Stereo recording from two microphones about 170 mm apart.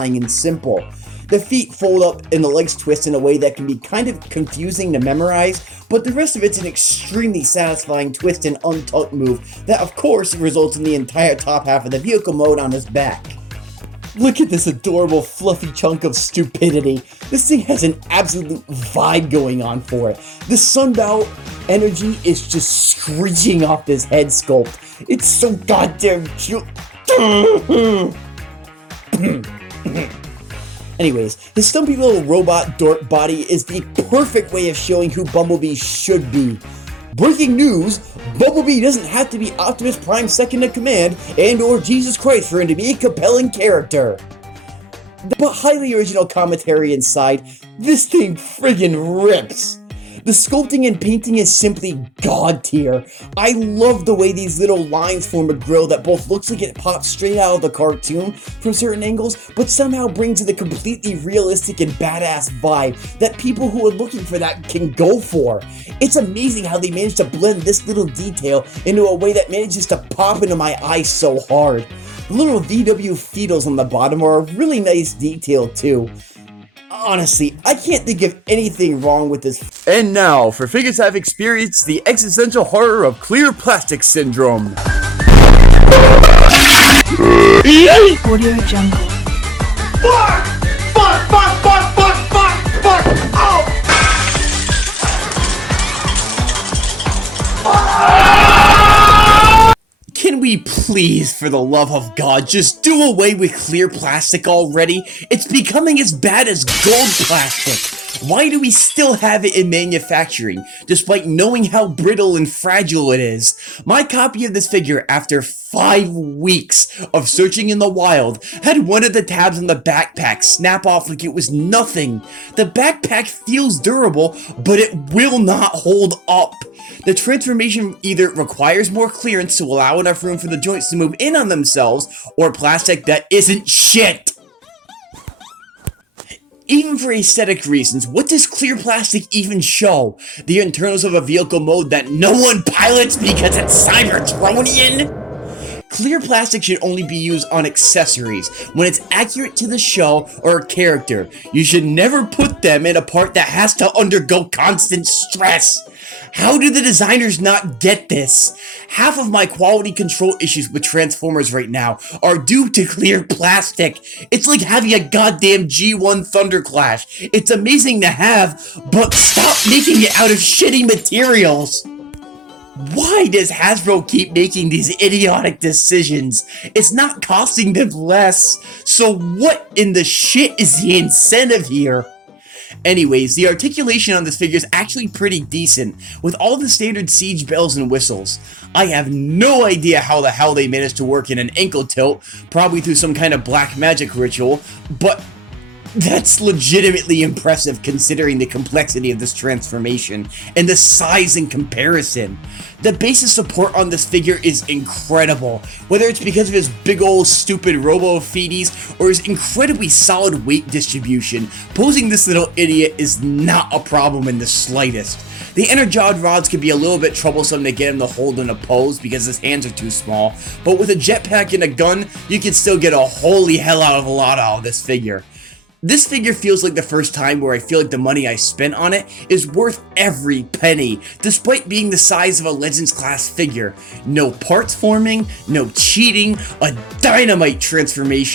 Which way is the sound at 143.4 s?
55° right (ahead or behind).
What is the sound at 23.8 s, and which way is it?
Speech, 40° right (ahead or behind).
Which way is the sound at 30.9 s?
40° right (ahead or behind).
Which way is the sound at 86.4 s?
Centre (ahead or behind).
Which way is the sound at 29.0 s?
40° right (ahead or behind).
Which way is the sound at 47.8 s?
40° right (ahead or behind).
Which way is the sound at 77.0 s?
40° right (ahead or behind).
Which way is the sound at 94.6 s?
Centre (ahead or behind).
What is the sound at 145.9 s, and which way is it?
Speech, 45° right (ahead or behind).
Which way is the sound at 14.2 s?
45° right (ahead or behind).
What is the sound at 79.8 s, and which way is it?
Speech, 10° right (ahead or behind).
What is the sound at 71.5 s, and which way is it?
Speech, 40° right (ahead or behind).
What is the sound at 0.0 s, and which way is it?
Speech, 45° right (ahead or behind).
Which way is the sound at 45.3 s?
40° right (ahead or behind).